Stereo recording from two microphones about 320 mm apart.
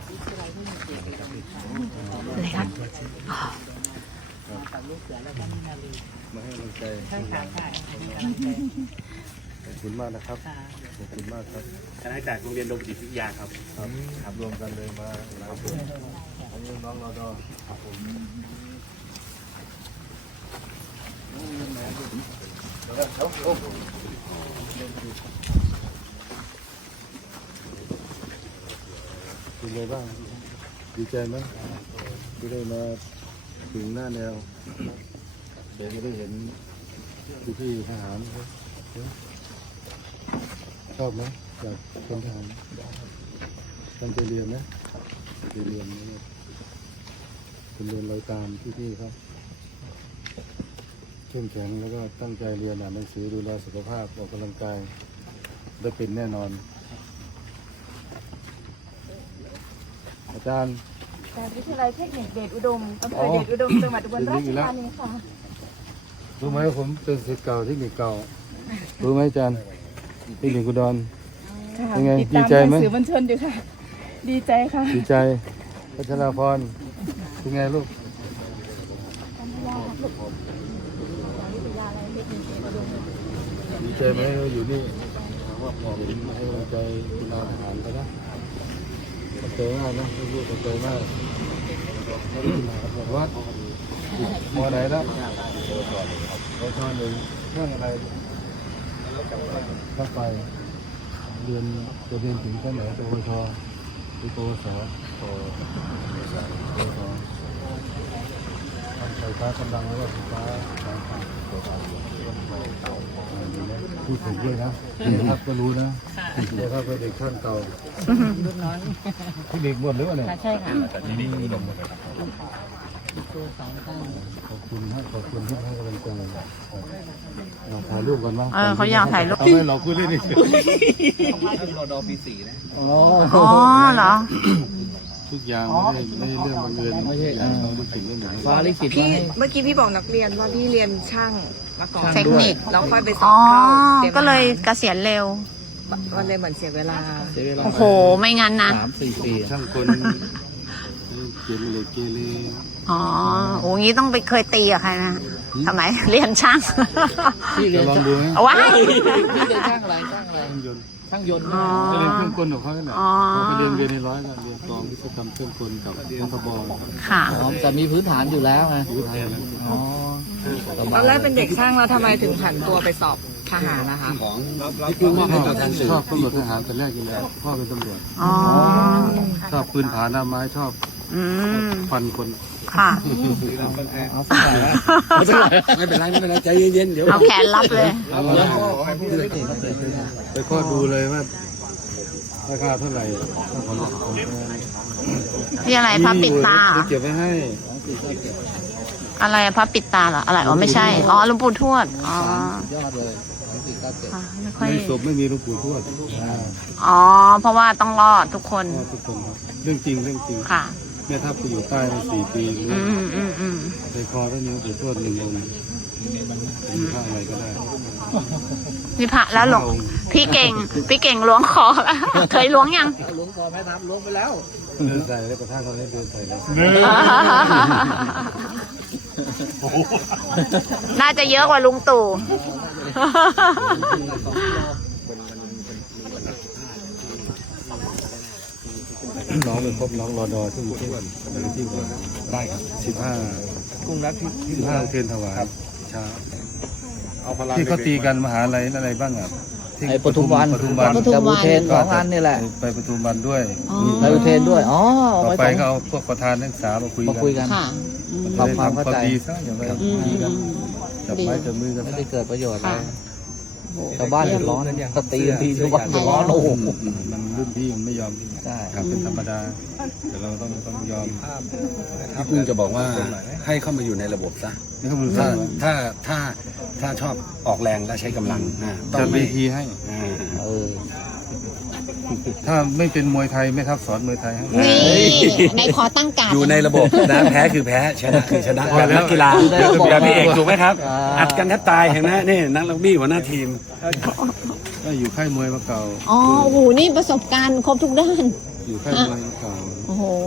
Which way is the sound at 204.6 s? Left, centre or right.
Centre.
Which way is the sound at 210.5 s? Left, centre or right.
Centre.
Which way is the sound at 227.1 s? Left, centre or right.
Centre.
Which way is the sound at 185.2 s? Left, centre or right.
Left.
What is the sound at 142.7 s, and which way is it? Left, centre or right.
Speech, right.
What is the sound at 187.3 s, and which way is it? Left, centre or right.
Speech, centre.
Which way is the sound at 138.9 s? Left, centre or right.
Right.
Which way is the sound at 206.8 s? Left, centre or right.
Centre.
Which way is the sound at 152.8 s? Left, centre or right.
Centre.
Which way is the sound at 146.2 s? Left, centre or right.
Right.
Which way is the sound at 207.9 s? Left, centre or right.
Centre.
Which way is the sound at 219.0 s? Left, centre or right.
Centre.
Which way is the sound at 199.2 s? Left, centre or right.
Centre.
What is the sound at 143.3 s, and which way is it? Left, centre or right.
Speech, centre.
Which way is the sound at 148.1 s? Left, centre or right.
Centre.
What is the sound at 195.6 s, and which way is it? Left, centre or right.
Speech, centre.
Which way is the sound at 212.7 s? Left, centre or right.
Centre.